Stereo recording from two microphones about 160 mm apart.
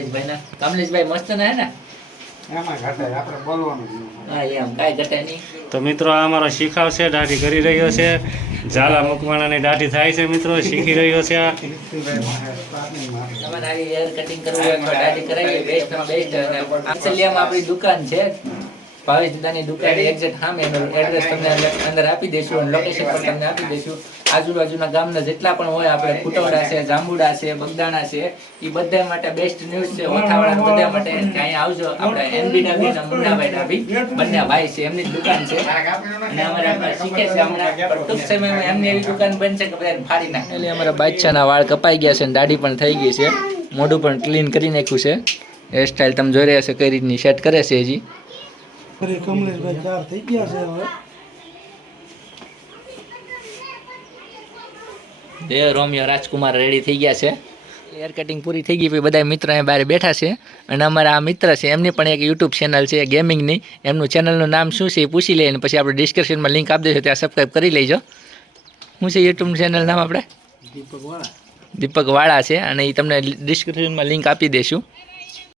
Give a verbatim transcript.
ભાઈ ના કમલેશભાઈ મસ્ત ના હે ને એમાં ઘટાય આપણે બોલવાનું હા એમ કાઈ ઘટાય નહીં તો મિત્રો આ અમારો શીખાવ છે દાઢી કરી રહ્યો છે ઝાલા મકવાણાની દાઢી થાય છે મિત્રો શીખી રહ્યો છે આ તમારે હેર કટિંગ કરવું હોય તો દાઢી કરાવીએ બેસ્ટ માં બેસ્ટ અને આંસલિયામાં આપણી દુકાન છે ભાવેશ દાદાની દુકાન એક્ઝેક્ટ સામે એડ્રેસ તમને અંદર આપી દેશું અને લોકેશન પણ તમને આપી દેશું આજુબાજુના ગામના જેટલા પણ હોય આપણે કુટવડા છે જાંબુડા છે બગદાણા છે એ બધા માટે બેસ્ટ ન્યૂઝ છે ઓથાવાળા બધા માટે અહીં આવજો આપણે એનબી ડાબી અને મુન્નાભાઈ ડાબી બંને ભાઈ છે એમની દુકાન છે અને અમારા શીખે છે હમણાં ટૂંક સમયમાં એમની એવી દુકાન બનશે કે બધા ફાડી નાખે એટલે અમારા બાદશાહના વાળ કપાઈ ગયા છે અને દાઢી પણ થઈ ગઈ છે મોઢું પણ ક્લીન કરી નાખ્યું છે હેર સ્ટાઈલ તમે જોઈ રહ્યા છો કઈ રીતની સેટ કરે છે હજી કમલેશભાઈ ચાર થઈ ગયા છે હવે બે રોમિયો રાજકુમાર રેડી થઈ ગયા છે હેર કટિંગ પૂરી થઈ ગઈ પછી બધા મિત્રો અહીં બહાર બેઠા છે અને અમારા આ મિત્ર છે એમની પણ એક યુટ્યુબ ચેનલ છે ગેમિંગની એમનું ચેનલનું નામ શું છે એ પૂછી લઈએ અને પછી આપણે ડિસ્ક્રિપ્શનમાં લિંક આપી દઈશું ત્યાં સબસ્ક્રાઈબ કરી લેજો શું છે યુટ્યુબ ચેનલ નામ આપણે દીપક વાળા દીપક વાળા છે અને એ તમને ડિસ્ક્રિપ્શનમાં લિંક આપી દઈશું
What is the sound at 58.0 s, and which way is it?
A man's voice, 5° left (ahead or behind).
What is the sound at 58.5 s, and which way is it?
Speech, 20° left (ahead or behind).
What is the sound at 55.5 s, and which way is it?
Speech, 30° right (ahead or behind).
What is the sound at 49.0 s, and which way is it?
Speech, 35° right (ahead or behind).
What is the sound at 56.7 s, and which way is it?
Speech, 30° right (ahead or behind).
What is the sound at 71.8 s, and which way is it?
A man's voice, 5° left (ahead or behind).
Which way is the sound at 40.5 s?
30° left (ahead or behind).